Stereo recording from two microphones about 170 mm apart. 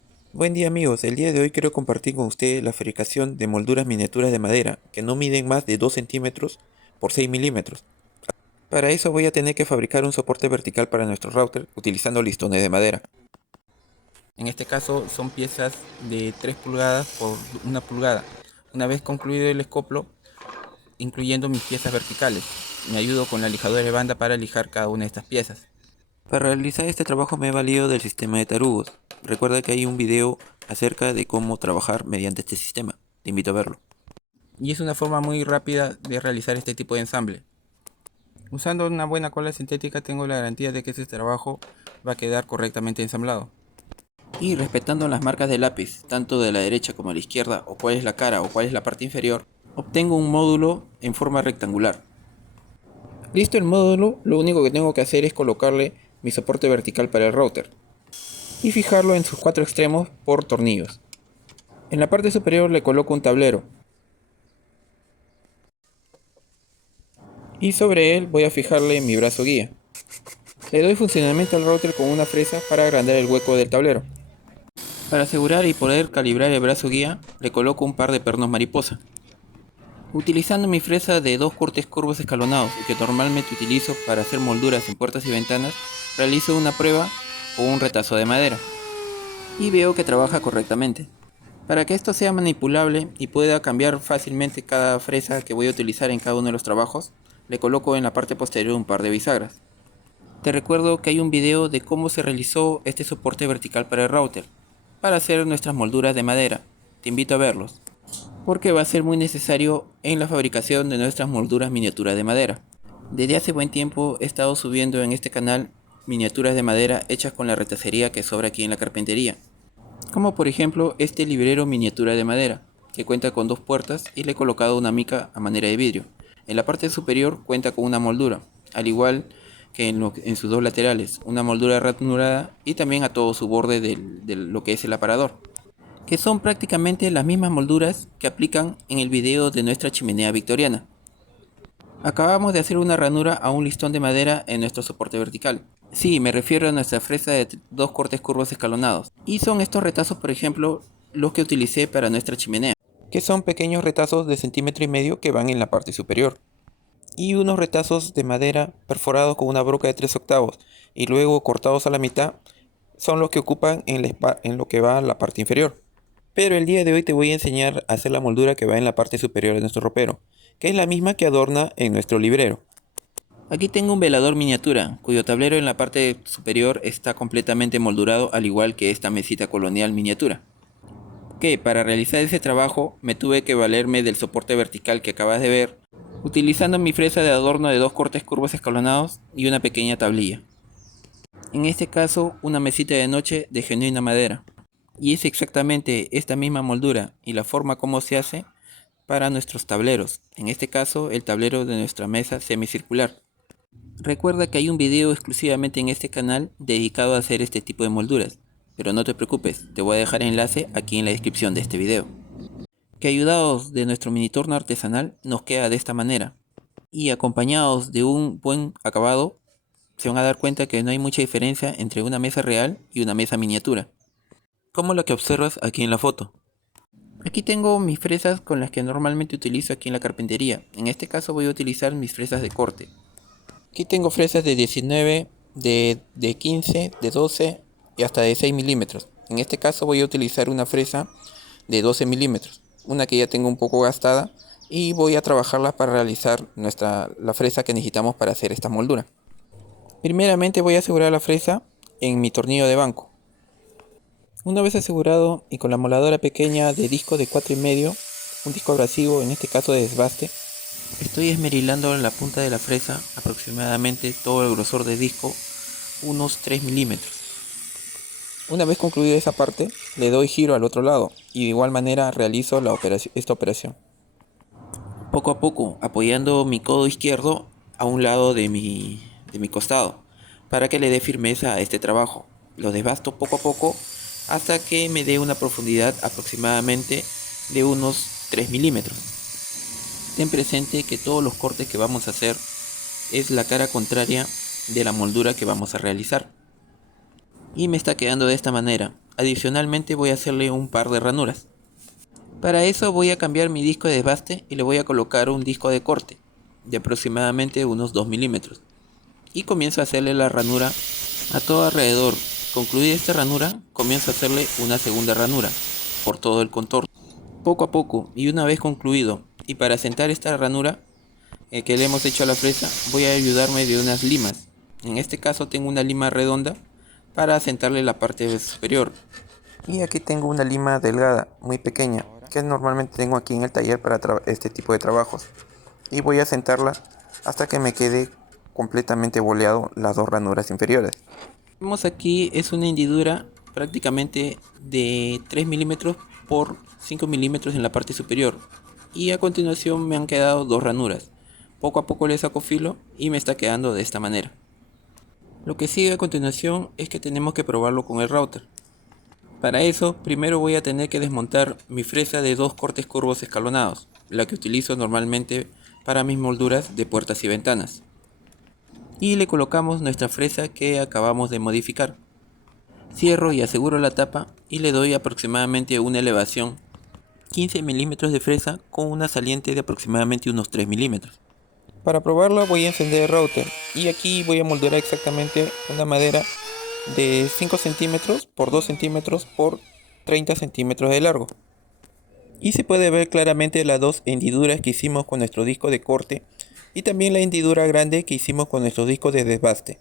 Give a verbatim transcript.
Buen día amigos, el día de hoy quiero compartir con ustedes la fabricación de molduras miniaturas de madera que no miden más de dos centímetros por seis milímetros. Para eso voy a tener que fabricar un soporte vertical para nuestro router utilizando listones de madera. En este caso son piezas de tres pulgadas por una pulgada. Una vez concluido el escoplo, incluyendo mis piezas verticales, me ayudo con la lijadora de banda para lijar cada una de estas piezas. Para realizar este trabajo me he valido del sistema de tarugos. Recuerda que hay un video acerca de cómo trabajar mediante este sistema. Te invito a verlo. Y es una forma muy rápida de realizar este tipo de ensamble. Usando una buena cola sintética tengo la garantía de que este trabajo va a quedar correctamente ensamblado. Y respetando las marcas de lápiz, tanto de la derecha como de la izquierda, o cuál es la cara o cuál es la parte inferior, obtengo un módulo en forma rectangular. Listo el módulo, lo único que tengo que hacer es colocarle mi soporte vertical para el router y fijarlo en sus cuatro extremos por tornillos. En la parte superior le coloco un tablero y sobre él voy a fijarle mi brazo guía. Le doy funcionamiento al router con una fresa para agrandar el hueco del tablero. Para asegurar y poder calibrar el brazo guía le coloco un par de pernos mariposa. Utilizando mi fresa de dos cortes curvos escalonados y que normalmente utilizo para hacer molduras en puertas y ventanas, realizo una prueba con un retazo de madera y veo que trabaja correctamente. Para que esto sea manipulable y pueda cambiar fácilmente cada fresa que voy a utilizar en cada uno de los trabajos, le coloco en la parte posterior un par de bisagras. Te recuerdo que hay un video de cómo se realizó este soporte vertical para el router para hacer nuestras molduras de madera. Te invito a verlos, porque va a ser muy necesario en la fabricación de nuestras molduras miniaturas de madera. Desde hace buen tiempo he estado subiendo en este canal miniaturas de madera hechas con la retacería que sobra aquí en la carpintería, como por ejemplo este librero miniatura de madera que cuenta con dos puertas y le he colocado una mica a manera de vidrio. En la parte superior cuenta con una moldura, al igual que en, lo, en sus dos laterales, una moldura ranurada y también a todo su borde de, de lo que es el aparador, que son prácticamente las mismas molduras que aplican en el video de nuestra chimenea victoriana. Acabamos de hacer una ranura a un listón de madera en nuestro soporte vertical. Sí, me refiero a nuestra fresa de dos cortes curvos escalonados. Y son estos retazos, por ejemplo, los que utilicé para nuestra chimenea, que son pequeños retazos de centímetro y medio que van en la parte superior. Y unos retazos de madera perforados con una broca de tres octavos y luego cortados a la mitad son los que ocupan en, la, en lo que va a la parte inferior. Pero el día de hoy te voy a enseñar a hacer la moldura que va en la parte superior de nuestro ropero, que es la misma que adorna en nuestro librero. Aquí tengo un velador miniatura, cuyo tablero en la parte superior está completamente moldurado, al igual que esta mesita colonial miniatura. Que para realizar ese trabajo me tuve que valerme del soporte vertical que acabas de ver, utilizando mi fresa de adorno de dos cortes curvos escalonados y una pequeña tablilla. En este caso, una mesita de noche de genuina madera. Y es exactamente esta misma moldura y la forma como se hace para nuestros tableros, en este caso el tablero de nuestra mesa semicircular. Recuerda que hay un video exclusivamente en este canal dedicado a hacer este tipo de molduras, pero no te preocupes, te voy a dejar el enlace aquí en la descripción de este video. Que ayudados de nuestro mini torno artesanal nos queda de esta manera, y acompañados de un buen acabado Se van a dar cuenta que no hay mucha diferencia entre una mesa real y una mesa miniatura, como la que observas aquí en la foto. Aquí tengo mis fresas con las que normalmente utilizo aquí en la carpintería. En este caso voy a utilizar mis fresas de corte. Aquí tengo fresas de diecinueve, de, de quince, de doce y hasta de seis milímetros. En este caso voy a utilizar una fresa de doce milímetros, una que ya tengo un poco gastada, y voy a trabajarla para realizar nuestra, la fresa que necesitamos para hacer esta moldura. Primeramente voy a asegurar la fresa en mi tornillo de banco. Una vez asegurado y con la moladora pequeña de disco de cuatro y medio, un disco abrasivo, en este caso de desbaste, estoy esmerilando en la punta de la fresa aproximadamente todo el grosor de disco, unos tres milímetros. Una vez concluida esa parte, le doy giro al otro lado y de igual manera realizo la operación, esta operación. Poco a poco, apoyando mi codo izquierdo a un lado de mi, de mi costado, para que le dé firmeza a este trabajo. Lo desbasto poco a poco hasta que me dé una profundidad aproximadamente de unos tres milímetros. Ten presente que todos los cortes que vamos a hacer es la cara contraria de la moldura que vamos a realizar. Y me está quedando de esta manera. Adicionalmente voy a hacerle un par de ranuras. Para eso voy a cambiar mi disco de desbaste y le voy a colocar un disco de corte de aproximadamente unos dos milímetros. Y comienzo a hacerle la ranura a todo alrededor. Concluida esta ranura, comienzo a hacerle una segunda ranura por todo el contorno. Poco a poco, y una vez concluido, y para asentar esta ranura eh, que le hemos hecho a la fresa, voy a ayudarme de unas limas. En este caso tengo una lima redonda para asentarle la parte superior. Y aquí tengo una lima delgada, muy pequeña, que normalmente tengo aquí en el taller para este tipo de trabajos. Y voy a asentarla hasta que me quede completamente boleado las dos ranuras inferiores. Vemos aquí es una hendidura prácticamente de tres milímetros por cinco milímetros en la parte superior. Y a continuación me han quedado dos ranuras. Poco a poco le saco filo y me está quedando de esta manera. Lo que sigue a continuación es que tenemos que probarlo con el router. Para eso primero voy a tener que desmontar mi fresa de dos cortes curvos escalonados, la que utilizo normalmente para mis molduras de puertas y ventanas. Y le colocamos nuestra fresa que acabamos de modificar. Cierro y aseguro la tapa y le doy aproximadamente una elevación quince milímetros de fresa con una saliente de aproximadamente unos tres milímetros. Para probarla voy a encender el router y aquí voy a moldear exactamente una madera de cinco centímetros por dos centímetros por treinta centímetros de largo. Y se puede ver claramente las dos hendiduras que hicimos con nuestro disco de corte y también la hendidura grande que hicimos con nuestros discos de desbaste.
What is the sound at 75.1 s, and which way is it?
Speech, 40° left (ahead or behind).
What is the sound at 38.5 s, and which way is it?
Speech, 30° left (ahead or behind).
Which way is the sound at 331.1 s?
25° left (ahead or behind).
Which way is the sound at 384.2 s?
40° left (ahead or behind).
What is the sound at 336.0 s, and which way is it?
Speech, 25° left (ahead or behind).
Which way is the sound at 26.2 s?
45° left (ahead or behind).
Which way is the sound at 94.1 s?
35° left (ahead or behind).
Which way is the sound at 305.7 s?
35° left (ahead or behind).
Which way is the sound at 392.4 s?
45° left (ahead or behind).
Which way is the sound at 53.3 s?
35° left (ahead or behind).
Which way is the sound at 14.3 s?
30° left (ahead or behind).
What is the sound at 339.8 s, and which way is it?
Speech, 25° left (ahead or behind).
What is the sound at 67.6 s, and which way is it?
Speech, 35° left (ahead or behind).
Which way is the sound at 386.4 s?
5° left (ahead or behind).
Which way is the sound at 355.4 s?
35° left (ahead or behind).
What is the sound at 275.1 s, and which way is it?
Speech, 45° left (ahead or behind).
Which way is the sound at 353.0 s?
35° left (ahead or behind).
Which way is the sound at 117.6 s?
35° left (ahead or behind).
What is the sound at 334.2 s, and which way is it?
Speech, 25° left (ahead or behind).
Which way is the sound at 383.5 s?
5° left (ahead or behind).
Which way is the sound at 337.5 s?
25° left (ahead or behind).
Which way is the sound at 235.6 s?
35° left (ahead or behind).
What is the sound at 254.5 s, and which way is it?
Speech, 40° left (ahead or behind).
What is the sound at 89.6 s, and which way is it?
Speech, 35° left (ahead or behind).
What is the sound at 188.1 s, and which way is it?
Speech, 40° left (ahead or behind).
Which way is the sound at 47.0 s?
40° left (ahead or behind).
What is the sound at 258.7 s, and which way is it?
Speech, 35° left (ahead or behind).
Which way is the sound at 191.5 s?
45° left (ahead or behind).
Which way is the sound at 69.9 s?
Centre (ahead or behind).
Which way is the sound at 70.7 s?
40° left (ahead or behind).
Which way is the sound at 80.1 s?
35° left (ahead or behind).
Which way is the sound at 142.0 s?
40° left (ahead or behind).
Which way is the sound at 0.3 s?
40° left (ahead or behind).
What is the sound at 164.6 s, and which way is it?
Speech, 35° left (ahead or behind).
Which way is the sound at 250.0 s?
40° left (ahead or behind).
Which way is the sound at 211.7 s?
35° left (ahead or behind).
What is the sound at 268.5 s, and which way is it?
Speech, 35° left (ahead or behind).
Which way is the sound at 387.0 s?
45° left (ahead or behind).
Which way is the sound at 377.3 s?
40° left (ahead or behind).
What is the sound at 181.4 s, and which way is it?
Speech, 45° left (ahead or behind).